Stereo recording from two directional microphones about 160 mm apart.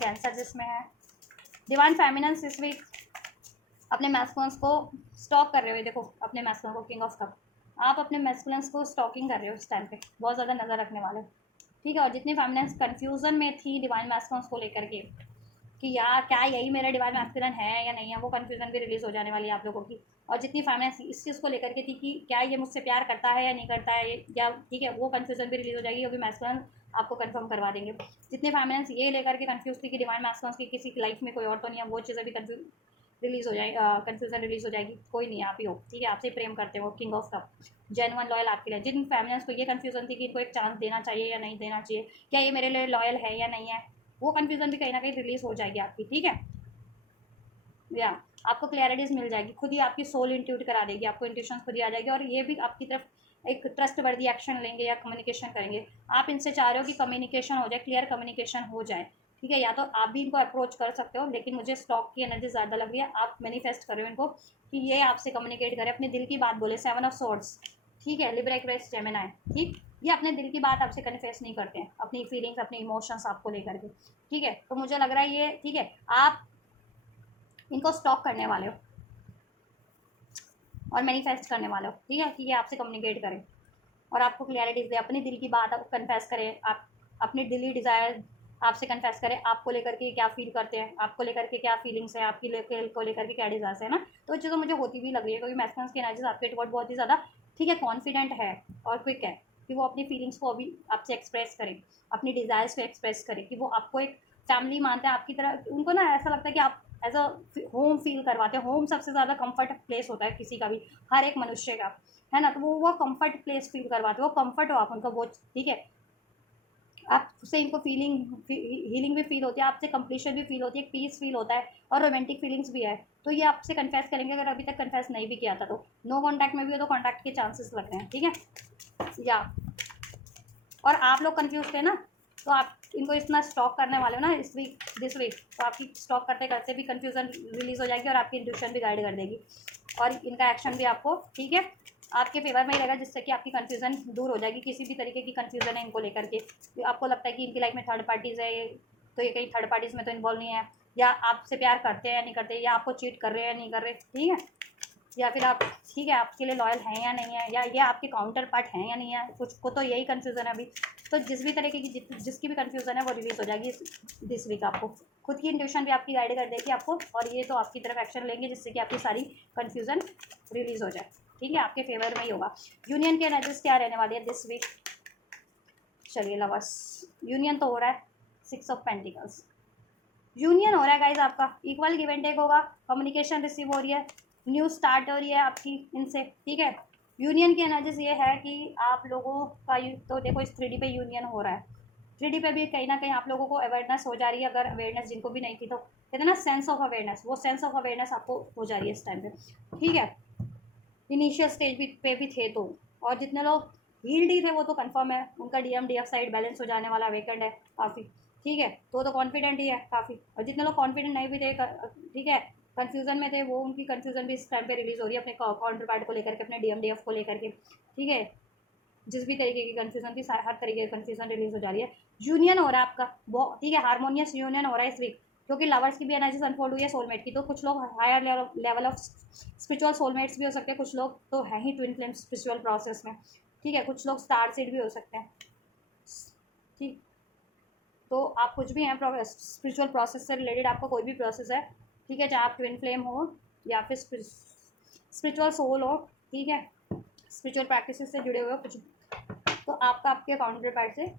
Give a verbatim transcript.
Cancer जिसमें है, divine feminines इस वीक अपने मैस्कुलिन्स को स्टॉक कर रहे हुए, देखो अपने मैस्कुलिन को, किंग ऑफ कप, आप अपने मैस्कुलिन्स को स्टॉकिंग कर रहे हो इस टाइम पे, बहुत ज़्यादा नज़र रखने वाले हो, ठीक है। और जितनी फेमिनिन्स कन्फ्यूज़न में थी डिवाइन मैस्कुलिन्स को लेकर के कि यार क्या यही मेरा डिवाइन मैस्कुलिन है या नहीं है, वो कन्फ्यूज़न भी रिलीज़ हो जाने वाली है आप लोगों की। और जितनी फेमिनिन्स इस चीज़ को लेकर के थी कि क्या ये मुझसे प्यार करता है या नहीं करता है, या ठीक है, वो कन्फ्यूज़न भी रिलीज़ हो जाएगी, वो भी मैस्कुलिन आपको कंफर्म करवा देंगे। जितने फेमिनिन्स ये लेकर के कंफ्यूज थी कि डिवाइन मैस्कुलिन्स की किसी की लाइफ में कोई और तो नहीं है, वो चीज़ें भी कंफ्यूज रिलीज़ हो जाएगी, कन्फ्यूज़न रिलीज़ हो जाएगी, कोई नहीं आप ही हो, ठीक है, आपसे प्रेम करते हो, king of cup, genuine loyal आपके लिए। जिन फेमिनिन्स को ये कन्फ्यूज़न थी कि इनको एक चांस देना चाहिए या नहीं देना चाहिए, क्या ये मेरे लिए लॉयल है या नहीं है, वो कन्फ्यूज़न भी कहीं ना कहीं रिलीज़ हो जाएगी आपकी, ठीक है। या आपको क्लैरिटीज़ मिल जाएगी, खुद ही आपकी सोल इंट्यूट करा देगी, आपको इंट्यूशन खुद ही आ जाएगी, और ये भी आपकी तरफ एक ट्रस्ट वर्दी एक्शन लेंगे या कम्युनिकेशन करेंगे। आप इनसे चाह रहे हो कि कम्युनिकेशन हो जाए, क्लियर कम्युनिकेशन हो जाए, ठीक है। या तो आप भी इनको अप्रोच कर सकते हो, लेकिन मुझे स्टॉक की एनर्जी ज़्यादा लग रही है, आप मैनिफेस्ट करो इनको कि ये आपसे कम्युनिकेट करे, अपने दिल की बात बोले। सेवन ऑफ सोर्ड्स, ठीक है, लिब्रा, एक्वेरियस, जेमिनी, ठीक, ये अपने दिल की बात आपसे कन्फेस नहीं करते हैं, अपनी फीलिंग्स, अपने इमोशंस आपको लेकर के, ठीक है। तो मुझे लग रहा है ये, ठीक है, आप इनको स्टॉक करने वाले हो और मैनिफेस्ट करने वाले हो, ठीक है, कि ये आपसे कम्युनिकेट करें और आपको क्लैरिटीज दे, अपनी दिल की बात आप कन्फेस करें, आप अपनी दिली डिज़ायर आपसे कन्फेस करें, आपको लेकर के क्या फील करते हैं, आपको लेकर के क्या फीलिंग्स है, आपकी लेकर को लेकर के क्या डिज़ायर्स है ना। तो चीज़ें मुझे होती भी लग रही है, क्योंकि मैस्कुलिन्स की एनर्जीज आपके टुवर्ड बहुत ही ज़्यादा, ठीक है, कॉन्फिडेंट है और क्विक है कि वो अपनी फीलिंग्स को अभी आपसे एक्सप्रेस करें, अपनी डिज़ायर्स को एक्सप्रेस करें, कि वो आपको एक फैमिली मानते हैं आपकी तरह। उनको ना ऐसा लगता है कि आप एज अ होम फील करवाते हैं। होम सबसे ज़्यादा कंफर्ट प्लेस होता है किसी का भी, हर एक मनुष्य का, है ना। तो वो वो कंफर्ट प्लेस फील करवाते हो, वो कंफर्ट हो आप उनका, वो ठीक है, आपसे इनको फीलिंग हीलिंग भी फील होती है, आपसे कंप्लीशन भी फील होती है, पीस फील होता है और रोमांटिक फीलिंग्स भी है। तो ये आपसे कन्फेस करेंगे, अगर अभी तक कन्फेस नहीं भी किया था तो। नो कॉन्टैक्ट में भी हो तो कॉन्टैक्ट के चांसेस लग रहे हैं, ठीक है। या और आप लोग कन्फ्यूज थे ना, तो आप इनको इतना स्टॉक करने वाले हो ना इस वीक, दिस वीक, तो आपकी स्टॉक करते करते भी कन्फ्यूज़न रिलीज़ हो जाएगी और आपकी इंट्यूशन भी गाइड कर देगी, और इनका एक्शन भी आपको, ठीक है, आपके फेवर में ही रहेगा, जिससे कि आपकी कन्फ्यूज़न दूर हो जाएगी। किसी भी तरीके की कन्फ्यूज़न है इनको लेकर के, आपको लगता है कि इनकी लाइफ में थर्ड पार्टीज़ है, तो ये कहीं थर्ड पार्टीज़ में तो इन्वॉल्व नहीं है, या आपसे प्यार करते हैं या नहीं करते, या आपको चीट कर रहे हैं या नहीं कर रहे, ठीक है, या फिर आप, ठीक है, आपके लिए लॉयल हैं या नहीं है, या ये आपके काउंटर पार्ट हैं या नहीं है, कुछ को तो यही कन्फ्यूज़न है अभी। तो जिस भी तरीके की जिसकी भी कन्फ्यूज़न है वो रिलीज़ हो जाएगी दिस वीक। आपको खुद की इंट्यूशन भी आपकी गाइड कर देगी आपको, और ये तो आपकी तरफ एक्शन लेंगे जिससे कि आपकी सारी कन्फ्यूज़न रिलीज़ हो जाए, ठीक है, आपके फेवर में ही होगा। यूनियन के एनर्जीज क्या रहने वाली है दिस वीक? चलिए लवर्स, यूनियन तो हो रहा है, सिक्स ऑफ पेंटिकल्स, यूनियन हो रहा है गाइज आपका, इक्वल गिव एंड टेक होगा, कम्युनिकेशन रिसीव हो रही है, न्यू स्टार्ट हो रही है आपकी इनसे, ठीक है। यूनियन की एनर्जीज ये है कि आप लोगों का, तो देखो इस थ्री डी पे यूनियन हो रहा है, थ्री डी पे भी कहीं ना कहीं आप लोगों को अवेयरनेस हो जा रही है, अगर अवेयरनेस जिनको भी नहीं थी तो कहते हैं ना सेंस ऑफ अवेयरनेस, वो सेंस ऑफ अवेयरनेस आपको हो जा रही है इस टाइम पे, ठीक है। इनिशियल स्टेज भी पे भी थे तो, और जितने लोग हील्ड ही थे वो तो कंफर्म है, उनका D M D F side balance हो जाने वाला, वेकेंड है काफ़ी, ठीक है, तो तो कॉन्फिडेंट ही है काफ़ी। और जितने लोग कॉन्फिडेंट नहीं भी थे, ठीक है, कन्फ्यूज़न में थे, वो उनकी कन्फ्यूज़न भी इस टाइम पे रिलीज़ हो रही है, अपने काउंटर पार्ट को लेकर के, अपने डी एम डी एफ को लेकर के, ठीक है। जिस भी तरीके की कन्फ्यूज़न थी, हर तरीके की कन्फ्यूज़न रिलीज़ हो जा रही है। यूनियन हो रहा है आपका, बहुत, ठीक है, हारमोनियस यूनियन हो रहा है इस वीक, क्योंकि लवर्स की भी एनर्जीज अनफोल्ड हुई है, सोलमेट की, तो कुछ लोग higher level of spiritual soulmates भी हो सकते हैं, कुछ लोग तो हैं ही ट्विन फ्लेम स्पिरिचुअल प्रोसेस में, ठीक है, कुछ लोग स्टार सीड भी हो सकते हैं, ठीक। तो आप कुछ भी हैं स्पिरिचुअल प्रोसेस से रिलेटेड, आपका कोई भी प्रोसेस है, ठीक है, चाहे आप ट्विन फ्लेम हो या फिर स्पिरिचुअल सोल हो, ठीक है, स्पिरिचुअल प्रैक्टिसेस से जुड़े हुए हो कुछ, तो आपका आपके काउंटर पार्ट से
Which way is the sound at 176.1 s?
30° left (ahead or behind).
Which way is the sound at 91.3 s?
30° left (ahead or behind).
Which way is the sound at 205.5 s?
35° left (ahead or behind).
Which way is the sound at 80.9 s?
30° left (ahead or behind).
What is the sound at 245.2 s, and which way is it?
A woman's voice, 30° left (ahead or behind).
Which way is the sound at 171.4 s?
30° left (ahead or behind).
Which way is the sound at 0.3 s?
25° left (ahead or behind).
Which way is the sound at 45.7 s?
40° left (ahead or behind).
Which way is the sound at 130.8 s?
30° left (ahead or behind).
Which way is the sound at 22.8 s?
35° left (ahead or behind).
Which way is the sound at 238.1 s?
30° left (ahead or behind).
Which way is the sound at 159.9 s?
30° left (ahead or behind).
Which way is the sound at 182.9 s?
30° left (ahead or behind).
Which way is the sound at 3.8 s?
30° left (ahead or behind).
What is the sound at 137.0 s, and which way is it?
A woman's voice, 30° left (ahead or behind).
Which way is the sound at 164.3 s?
25° left (ahead or behind).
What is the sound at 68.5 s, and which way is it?
A woman's voice, 30° left (ahead or behind).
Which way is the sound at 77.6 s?
30° left (ahead or behind).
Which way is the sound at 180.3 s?
25° left (ahead or behind).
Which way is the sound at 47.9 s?
35° left (ahead or behind).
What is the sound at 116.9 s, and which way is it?
A woman's voice, 30° left (ahead or behind).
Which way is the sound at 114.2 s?
30° left (ahead or behind).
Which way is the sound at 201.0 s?
35° left (ahead or behind).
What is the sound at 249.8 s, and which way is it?
Speech, 35° left (ahead or behind).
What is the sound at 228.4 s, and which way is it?
Speech, 30° left (ahead or behind).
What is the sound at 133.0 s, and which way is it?
Speech, 25° left (ahead or behind).